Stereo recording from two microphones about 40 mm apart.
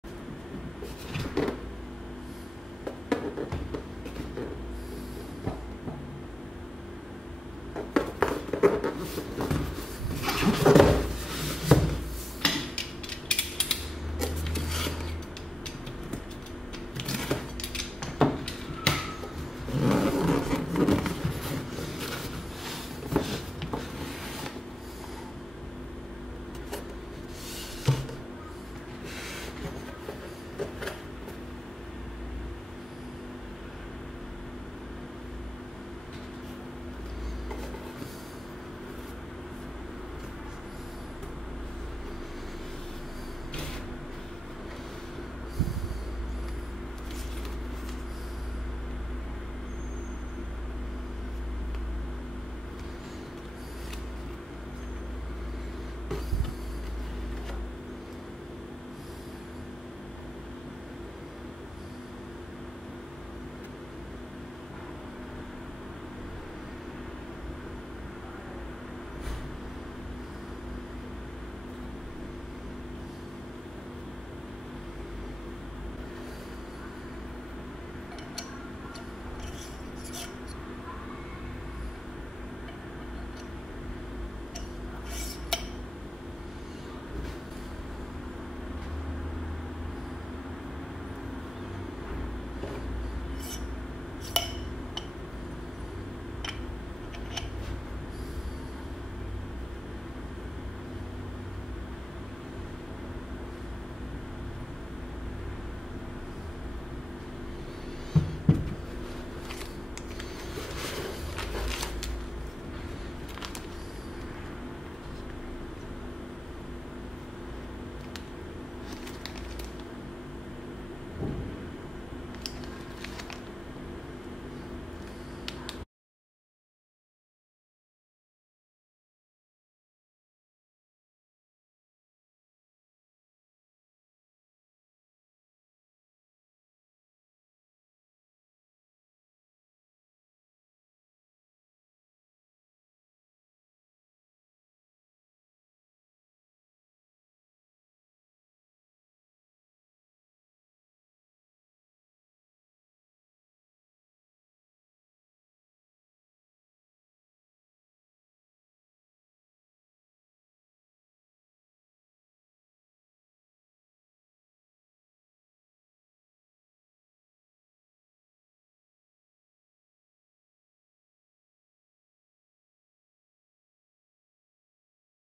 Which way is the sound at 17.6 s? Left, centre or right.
Centre.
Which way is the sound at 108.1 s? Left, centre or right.
Centre.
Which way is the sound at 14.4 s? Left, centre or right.
Centre.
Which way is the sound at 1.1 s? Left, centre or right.
Centre.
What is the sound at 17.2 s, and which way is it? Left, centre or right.
Keys jangling, centre.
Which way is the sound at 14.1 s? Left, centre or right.
Centre.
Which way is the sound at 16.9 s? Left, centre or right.
Centre.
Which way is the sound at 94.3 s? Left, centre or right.
Centre.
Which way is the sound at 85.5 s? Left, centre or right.
Centre.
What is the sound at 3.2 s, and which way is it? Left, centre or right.
Music, centre.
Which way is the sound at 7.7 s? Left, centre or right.
Centre.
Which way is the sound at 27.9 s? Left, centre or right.
Centre.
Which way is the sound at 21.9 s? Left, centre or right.
Centre.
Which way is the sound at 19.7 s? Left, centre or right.
Centre.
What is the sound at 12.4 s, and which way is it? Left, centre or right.
Mechanisms, left.